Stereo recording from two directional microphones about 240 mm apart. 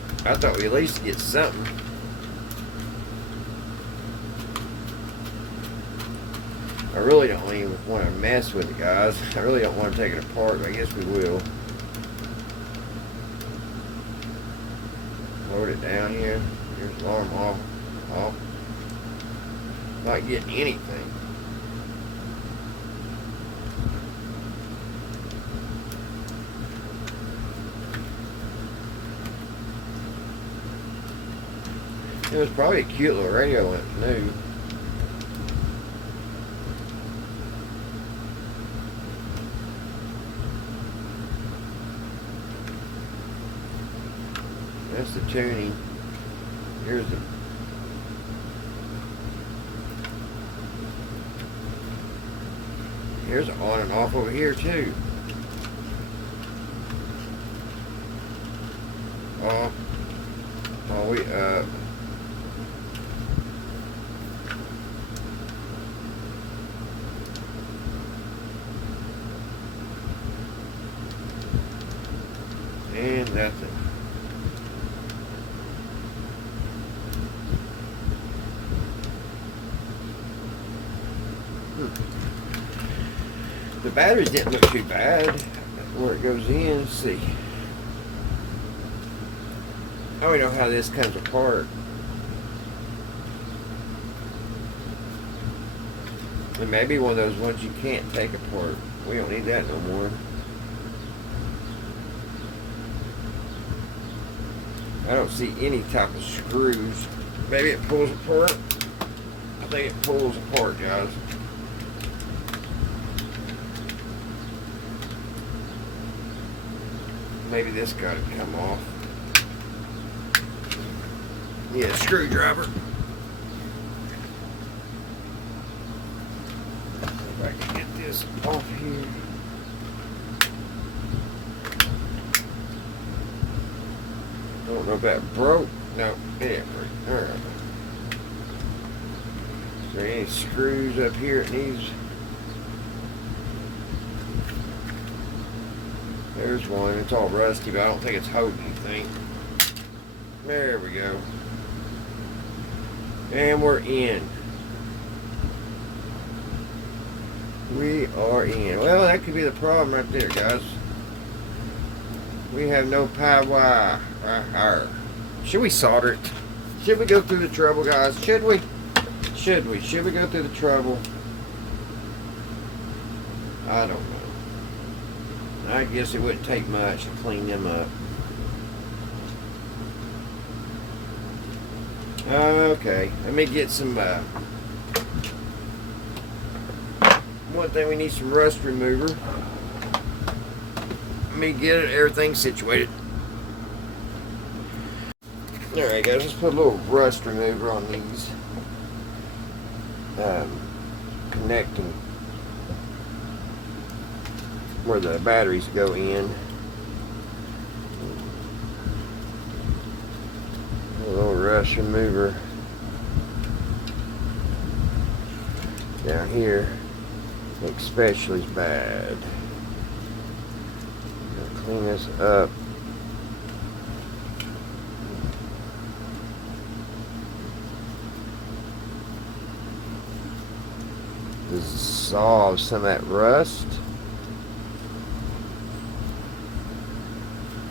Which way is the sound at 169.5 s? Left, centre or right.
Right.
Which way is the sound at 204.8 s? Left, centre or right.
Right.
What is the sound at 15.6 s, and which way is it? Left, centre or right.
Speech, right.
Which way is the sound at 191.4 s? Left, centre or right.
Right.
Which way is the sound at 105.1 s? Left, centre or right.
Right.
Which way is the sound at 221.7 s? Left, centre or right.
Centre.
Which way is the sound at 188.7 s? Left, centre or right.
Right.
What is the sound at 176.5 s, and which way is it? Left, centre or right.
Speech, right.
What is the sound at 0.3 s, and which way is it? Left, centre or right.
Speech, right.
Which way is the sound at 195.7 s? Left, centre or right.
Right.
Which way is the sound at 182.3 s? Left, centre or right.
Right.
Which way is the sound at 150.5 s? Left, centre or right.
Right.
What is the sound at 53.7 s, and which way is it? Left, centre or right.
Speech, right.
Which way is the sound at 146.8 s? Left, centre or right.
Right.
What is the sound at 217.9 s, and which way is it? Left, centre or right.
Speech, centre.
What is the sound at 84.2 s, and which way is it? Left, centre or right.
Speech, centre.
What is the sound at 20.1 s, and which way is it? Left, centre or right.
Speech, right.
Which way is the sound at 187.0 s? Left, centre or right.
Centre.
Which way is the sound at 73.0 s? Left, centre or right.
Right.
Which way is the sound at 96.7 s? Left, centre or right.
Right.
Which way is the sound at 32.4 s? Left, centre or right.
Right.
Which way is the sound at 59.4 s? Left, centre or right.
Right.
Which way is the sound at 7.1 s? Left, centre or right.
Right.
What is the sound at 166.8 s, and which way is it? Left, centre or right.
Speech, right.